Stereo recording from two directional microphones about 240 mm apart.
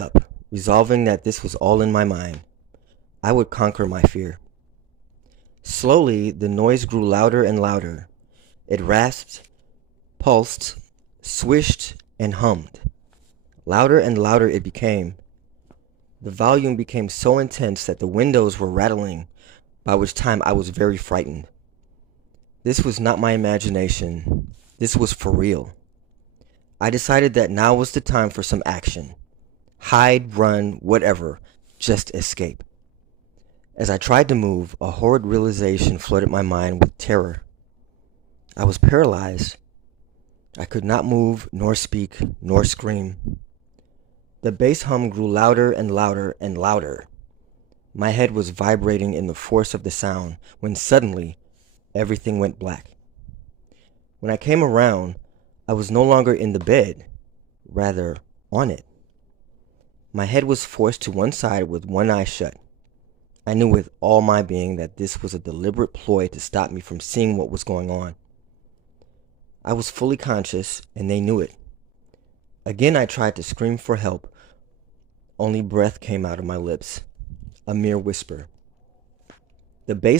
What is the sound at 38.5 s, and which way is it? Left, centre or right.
Speech, right.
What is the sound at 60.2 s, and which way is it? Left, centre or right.
Speech, right.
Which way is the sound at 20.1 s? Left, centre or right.
Right.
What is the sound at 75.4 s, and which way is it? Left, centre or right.
Speech, right.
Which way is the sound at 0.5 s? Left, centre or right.
Right.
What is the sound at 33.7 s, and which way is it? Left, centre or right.
Speech, right.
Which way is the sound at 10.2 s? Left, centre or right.
Right.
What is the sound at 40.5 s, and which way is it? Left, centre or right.
Speech, right.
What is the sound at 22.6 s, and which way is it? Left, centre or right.
Speech, right.